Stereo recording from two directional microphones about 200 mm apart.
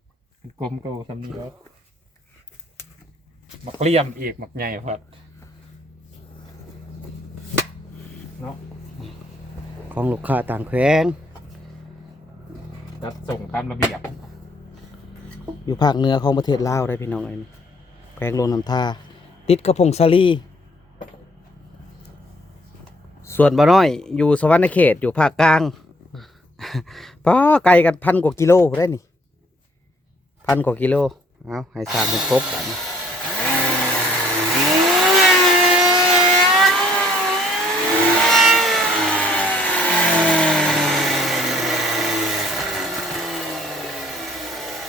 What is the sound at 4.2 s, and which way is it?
Speech, 50° right (ahead or behind).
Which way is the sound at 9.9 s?
10° right (ahead or behind).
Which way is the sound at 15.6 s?
20° left (ahead or behind).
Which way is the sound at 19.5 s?
30° left (ahead or behind).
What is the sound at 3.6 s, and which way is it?
Speech, 30° right (ahead or behind).